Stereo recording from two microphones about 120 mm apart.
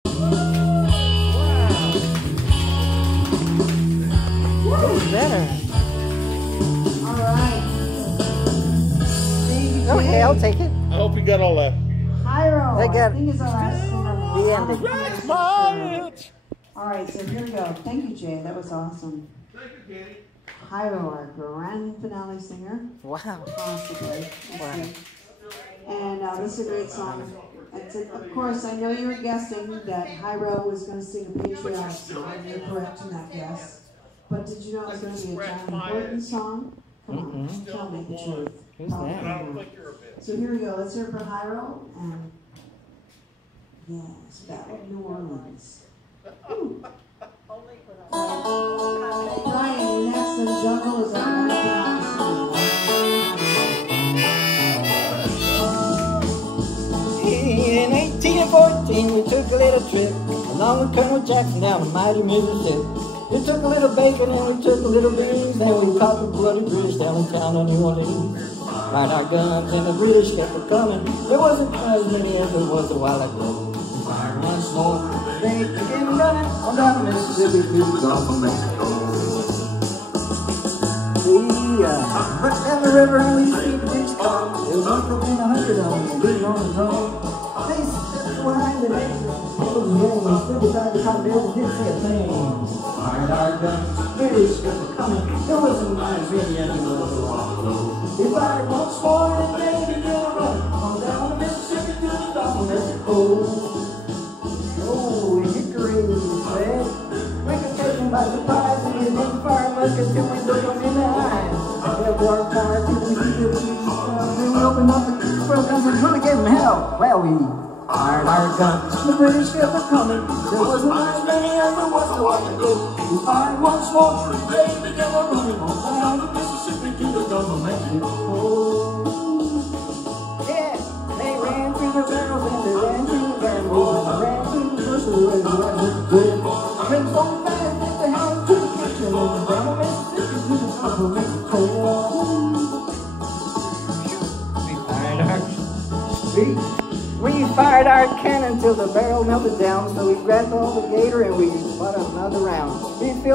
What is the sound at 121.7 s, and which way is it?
Music, 10° left (ahead or behind).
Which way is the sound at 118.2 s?
25° left (ahead or behind).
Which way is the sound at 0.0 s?
Centre (ahead or behind).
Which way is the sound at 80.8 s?
15° left (ahead or behind).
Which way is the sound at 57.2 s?
80° left.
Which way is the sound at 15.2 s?
Centre (ahead or behind).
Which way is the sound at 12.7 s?
35° left (ahead or behind).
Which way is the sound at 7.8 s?
15° left (ahead or behind).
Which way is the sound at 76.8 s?
35° left (ahead or behind).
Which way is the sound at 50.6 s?
45° left (ahead or behind).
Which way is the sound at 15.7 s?
10° left (ahead or behind).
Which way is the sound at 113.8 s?
25° left (ahead or behind).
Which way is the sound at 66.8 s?
45° left (ahead or behind).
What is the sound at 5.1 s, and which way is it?
Music, 35° left (ahead or behind).